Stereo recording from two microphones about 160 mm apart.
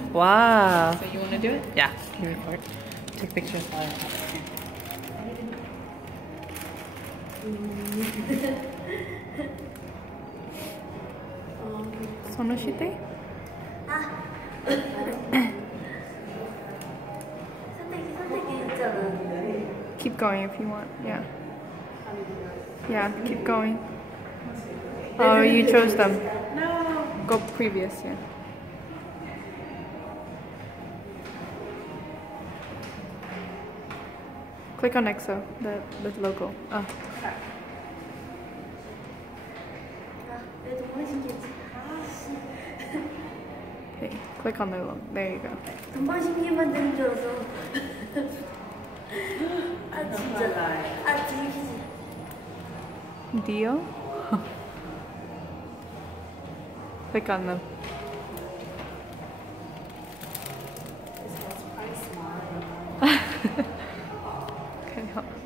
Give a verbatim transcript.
Wow. So you want to do it? Yeah. Can you record? Take pictures while I have it. Sonoshite? Ah. Keep going if you want. Yeah. Yeah, keep going. Oh, you chose them. No. Go previous, yeah. Click on EXO, the, the logo. Oh. Okay, click on the logo. There you go. Dio? Click on them. Okay, hold on.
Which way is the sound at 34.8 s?
10° left (ahead or behind).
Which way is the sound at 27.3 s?
20° left (ahead or behind).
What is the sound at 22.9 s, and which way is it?
A woman's voice, 15° left (ahead or behind).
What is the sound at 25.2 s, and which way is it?
A woman's voice, 15° left (ahead or behind).